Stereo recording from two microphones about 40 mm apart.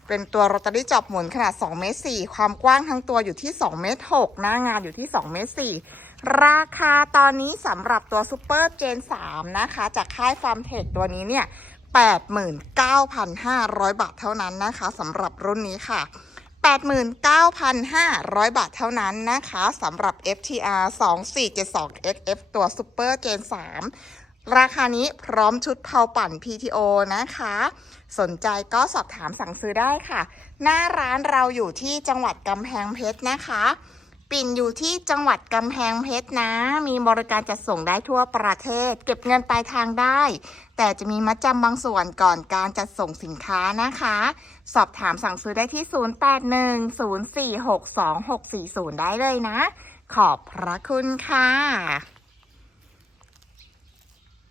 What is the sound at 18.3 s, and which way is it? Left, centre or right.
A woman's voice, centre.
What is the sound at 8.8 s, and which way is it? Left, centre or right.
A woman's voice, right.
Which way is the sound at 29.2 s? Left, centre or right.
Right.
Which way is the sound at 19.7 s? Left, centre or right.
Centre.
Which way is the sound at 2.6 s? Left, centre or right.
Centre.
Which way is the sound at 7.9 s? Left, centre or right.
Right.